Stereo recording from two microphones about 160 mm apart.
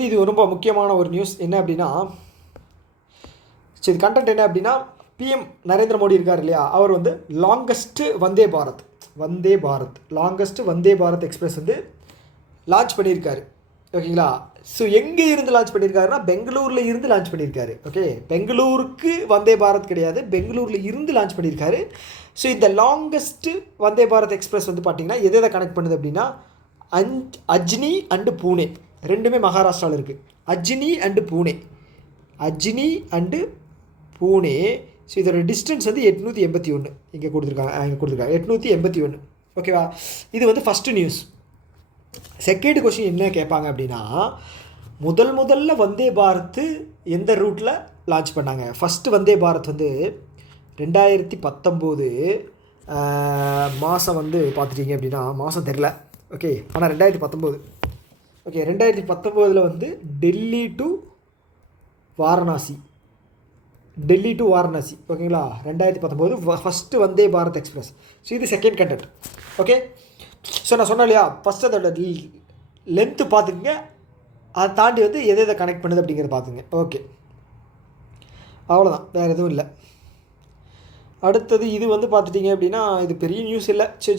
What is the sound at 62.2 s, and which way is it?
Speech, 30° right (ahead or behind).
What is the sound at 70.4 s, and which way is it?
Speech, 30° right (ahead or behind).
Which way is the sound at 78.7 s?
30° right (ahead or behind).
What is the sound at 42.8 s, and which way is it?
Speech, 50° right (ahead or behind).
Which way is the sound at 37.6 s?
55° right (ahead or behind).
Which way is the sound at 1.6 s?
55° right (ahead or behind).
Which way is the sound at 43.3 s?
30° right (ahead or behind).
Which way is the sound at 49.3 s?
25° right (ahead or behind).